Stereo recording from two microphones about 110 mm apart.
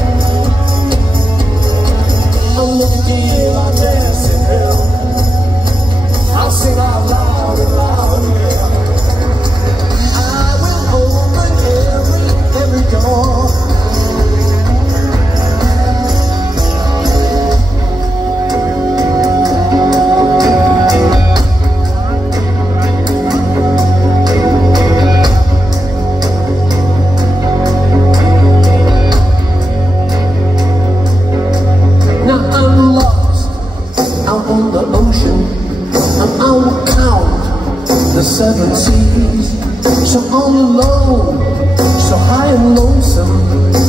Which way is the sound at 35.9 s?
45° right (ahead or behind).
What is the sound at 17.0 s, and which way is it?
Music, 40° right (ahead or behind).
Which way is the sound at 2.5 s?
45° right (ahead or behind).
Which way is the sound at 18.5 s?
40° right (ahead or behind).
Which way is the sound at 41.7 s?
40° right (ahead or behind).